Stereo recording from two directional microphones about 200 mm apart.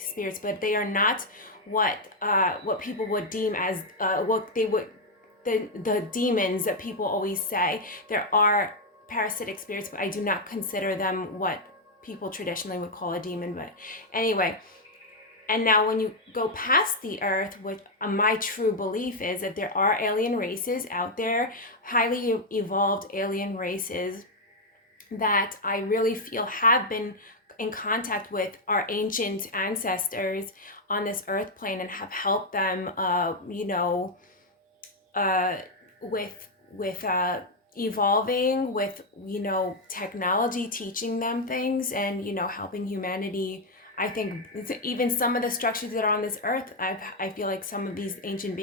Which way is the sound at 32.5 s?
45° left (ahead or behind).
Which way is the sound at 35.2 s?
45° left (ahead or behind).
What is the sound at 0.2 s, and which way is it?
A woman's voice, 45° left (ahead or behind).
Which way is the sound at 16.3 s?
45° left (ahead or behind).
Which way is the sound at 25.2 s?
45° left (ahead or behind).